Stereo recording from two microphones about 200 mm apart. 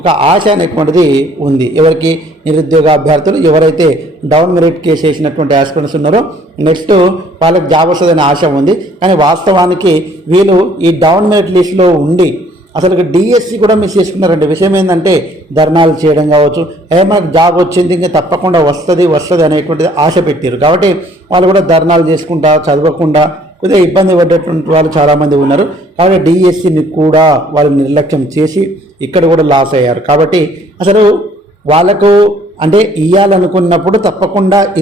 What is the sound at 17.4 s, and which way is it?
A man's voice, 15° right (ahead or behind).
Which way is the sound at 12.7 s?
20° right (ahead or behind).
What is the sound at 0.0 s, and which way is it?
A man's voice, 25° right (ahead or behind).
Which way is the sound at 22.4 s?
35° right (ahead or behind).